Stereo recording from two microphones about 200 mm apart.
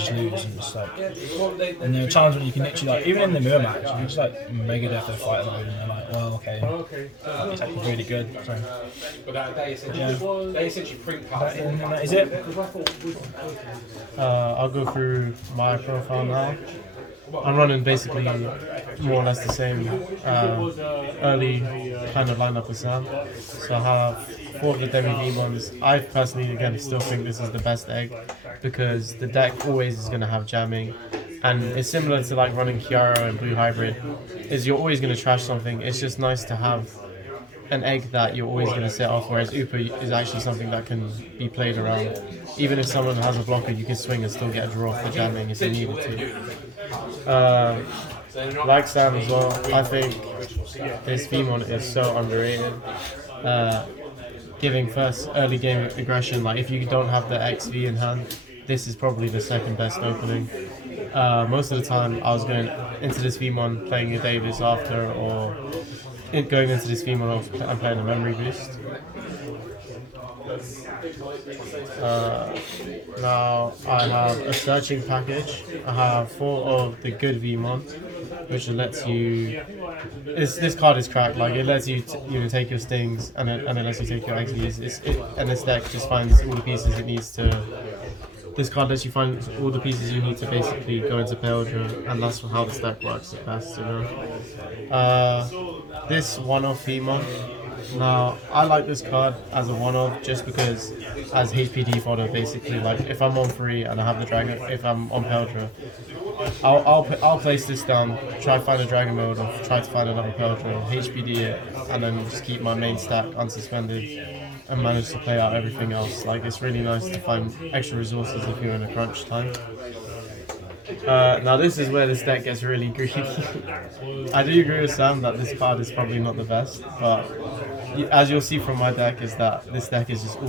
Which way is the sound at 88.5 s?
35° right (ahead or behind).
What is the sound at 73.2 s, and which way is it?
Speech, 45° right (ahead or behind).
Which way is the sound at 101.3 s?
40° right (ahead or behind).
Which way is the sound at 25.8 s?
40° right (ahead or behind).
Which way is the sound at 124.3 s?
40° right (ahead or behind).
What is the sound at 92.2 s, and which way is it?
Speech, 40° right (ahead or behind).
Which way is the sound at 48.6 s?
45° right (ahead or behind).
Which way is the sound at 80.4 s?
40° right (ahead or behind).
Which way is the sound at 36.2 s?
40° right (ahead or behind).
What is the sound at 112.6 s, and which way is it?
Speech, 40° right (ahead or behind).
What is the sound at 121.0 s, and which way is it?
Speech, 50° right (ahead or behind).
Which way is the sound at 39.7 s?
40° right (ahead or behind).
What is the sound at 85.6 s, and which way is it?
A man's voice, 40° right (ahead or behind).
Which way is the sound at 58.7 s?
35° right (ahead or behind).